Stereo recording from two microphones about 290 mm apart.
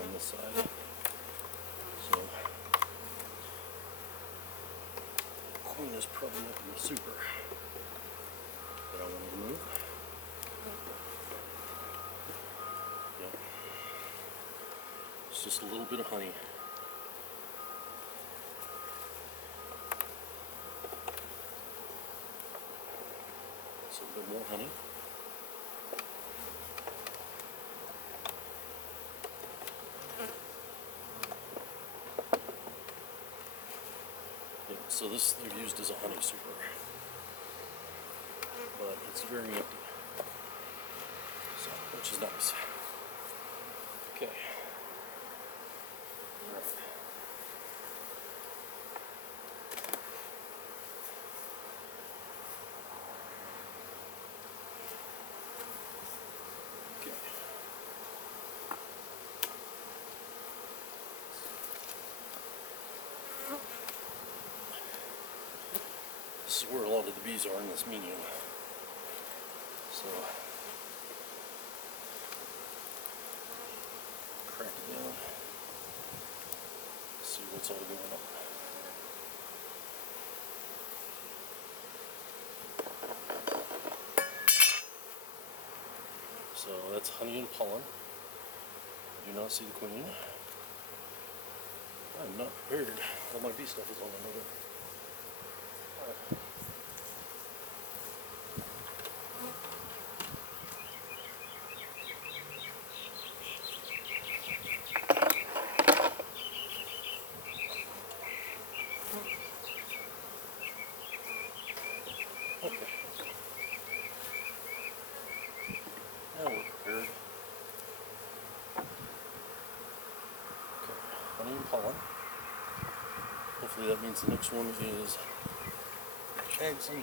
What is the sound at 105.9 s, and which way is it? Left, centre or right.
Bee, centre.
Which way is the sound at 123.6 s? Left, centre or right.
Centre.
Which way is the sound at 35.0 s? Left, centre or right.
Centre.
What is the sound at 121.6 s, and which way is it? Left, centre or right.
Insect, centre.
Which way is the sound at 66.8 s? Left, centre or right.
Right.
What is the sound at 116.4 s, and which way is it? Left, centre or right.
Bee, centre.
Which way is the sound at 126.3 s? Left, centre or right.
Centre.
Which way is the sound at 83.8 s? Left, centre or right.
Centre.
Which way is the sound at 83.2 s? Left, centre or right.
Centre.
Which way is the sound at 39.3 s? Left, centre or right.
Centre.